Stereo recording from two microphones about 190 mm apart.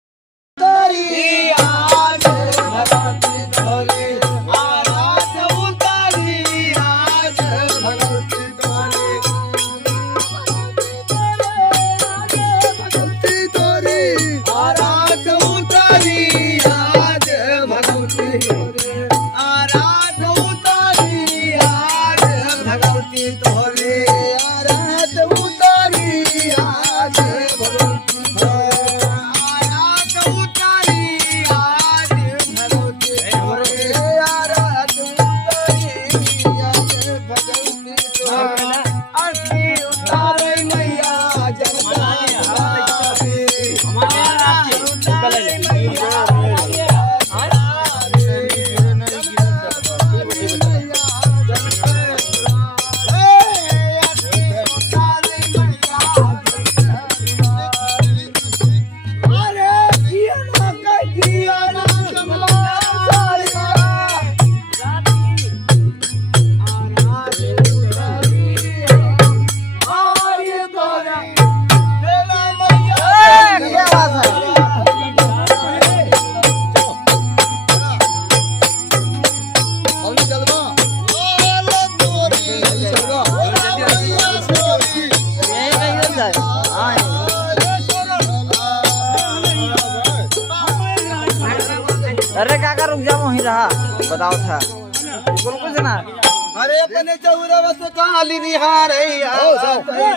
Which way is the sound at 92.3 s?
10° right (ahead or behind).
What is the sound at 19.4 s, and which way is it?
Music, 60° left (ahead or behind).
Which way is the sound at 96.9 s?
60° left (ahead or behind).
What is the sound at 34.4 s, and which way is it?
Music, 25° right (ahead or behind).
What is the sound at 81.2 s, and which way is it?
Music, 15° right (ahead or behind).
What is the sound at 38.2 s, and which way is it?
Music, 50° left (ahead or behind).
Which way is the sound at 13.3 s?
55° left (ahead or behind).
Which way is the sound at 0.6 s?
15° left (ahead or behind).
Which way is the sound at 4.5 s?
25° left (ahead or behind).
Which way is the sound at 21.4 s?
55° left (ahead or behind).